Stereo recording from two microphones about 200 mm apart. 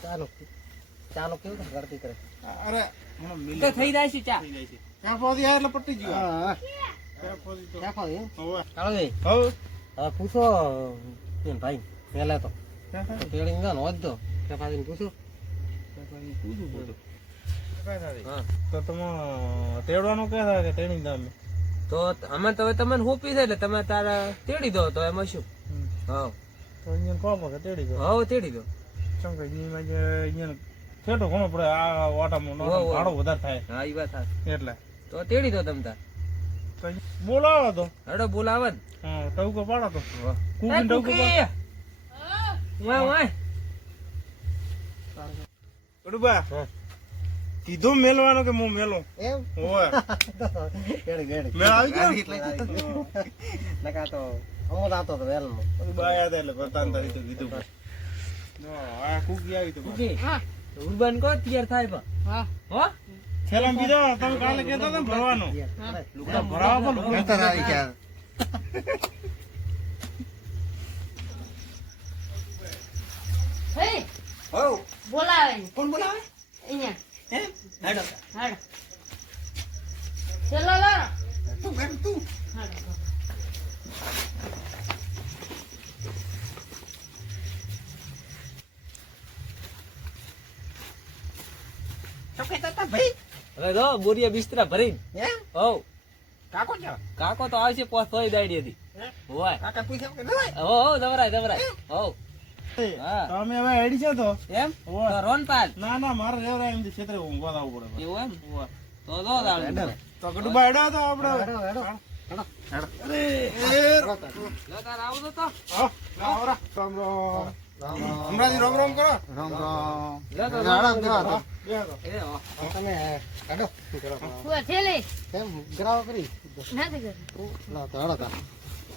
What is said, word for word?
ચાલો ચાલો કેવું છે ગળતી કરે અરે મને મિલ તો થઈ જાય છે ચા થઈ જાય છે ચા ફોડી આ એટલે પટ્ટી ગયો હા ચા ફોડી તો ચા ફોડી હોવે ચાલો એ હો હવે પૂછો કેમ ભાઈ પેલા તો તેડી ગયો નો જ તો ચા ફાડીને પૂછો ચા ફાડીને પૂછું બોલો હા તો તમે તેડવાનો કે થાય કે તેડી દામે તો અમે તો તમને હોપી છે એટલે તમે તારા તેડી દો તો એમાં શું હા તો અહીંયા કોમ કે તેડી દો હા તેડી દો ચમ કે જીમાં જે અહીંયા ખેટો ઘણો પડે આ વાટામાં ભાડો વધારે થાય હા ઈ વાત થાય એટલે તો તેડી દો તમ તાર તો બોલાવો તો હડો બોલાવો ને હા ટવકો પાડો તો કુકીન ટવકો પાડો હા વાય વાય બડુબા હા કીધું મેલવાનો કે હું મેલો એમ ઓય ગેડી ગેડી મે આવી ગયો નકા તો હું રાતો તો વેલ નો બાયા દે એટલે બતાન તારી તો કીધું નો આ કુકી આવી તો કુકી હા ઉર્બન કો તૈયાર થાય પા હા હો છેલમ બીજો તમે કાલે કહેતા હતા ભરવાનો લુગડા ભરાવા પણ લુગડા આવી ગયા હે હો બોલાવે કોણ બોલાવે અહીંયા હે હાડો હાડો ચલો લા તું બેન તું હાડો તો કેતા તા ભાઈ અરે લો બોરિયા બિસ્તરા ભરીને હે ઓ કાકો છે કાકો તો આવશે પોસ થોઈ દાડી હતી ઓય કાકા પૂછ્યા કે નઈ હો હો દવરાય દવરાય હો હા તો અમે હવે એડી છે તો એમ તો રોનપાલ ના ના મારે રેવરાય એમ ક્ષેત્રે ઊંઘવા આવવું પડે એવું એમ તો દો દાડ તો કડુ બાયડો તો આપણે હેડો હેડો હેડો અરે એ લો તાર આવું તો હો આવરા રામ રામ હમણાથી રોમ રોમ કરો રામ રામ લે તો રામ કરો એ હો તમે કાઢો કરો હું થેલી એમ ગ્રાવ કરી નથી કરી લા તો હડો તા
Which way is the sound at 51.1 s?
20° left (ahead or behind).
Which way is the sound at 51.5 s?
35° left (ahead or behind).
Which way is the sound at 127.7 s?
25° left (ahead or behind).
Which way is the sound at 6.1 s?
15° left (ahead or behind).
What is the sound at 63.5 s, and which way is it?
A man's voice, 35° left (ahead or behind).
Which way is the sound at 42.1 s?
30° right (ahead or behind).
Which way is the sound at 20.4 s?
5° left (ahead or behind).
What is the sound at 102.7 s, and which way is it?
Speech, 10° left (ahead or behind).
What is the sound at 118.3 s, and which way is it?
Speech, 45° left (ahead or behind).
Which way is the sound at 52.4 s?
15° left (ahead or behind).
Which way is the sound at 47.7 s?
40° left (ahead or behind).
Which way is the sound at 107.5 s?
15° left (ahead or behind).